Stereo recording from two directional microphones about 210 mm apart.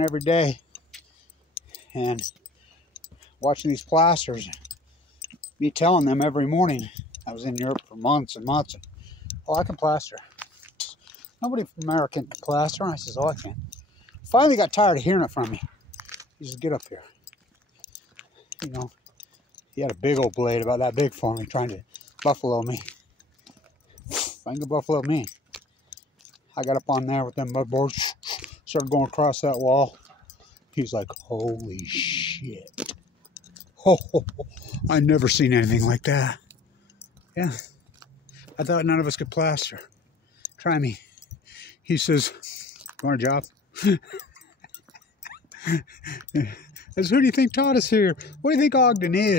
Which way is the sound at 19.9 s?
30° left (ahead or behind).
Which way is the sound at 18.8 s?
20° left (ahead or behind).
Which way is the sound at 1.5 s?
25° left (ahead or behind).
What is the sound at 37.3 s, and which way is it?
Speech, 55° left (ahead or behind).